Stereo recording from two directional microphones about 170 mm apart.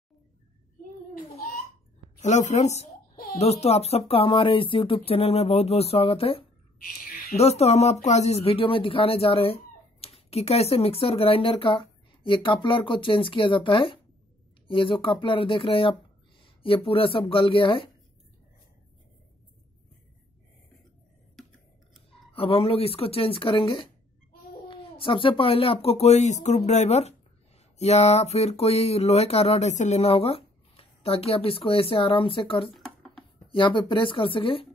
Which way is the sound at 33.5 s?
30° left (ahead or behind).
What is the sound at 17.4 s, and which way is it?
Speech, 30° left (ahead or behind).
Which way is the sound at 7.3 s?
40° left (ahead or behind).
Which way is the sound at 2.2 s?
45° left (ahead or behind).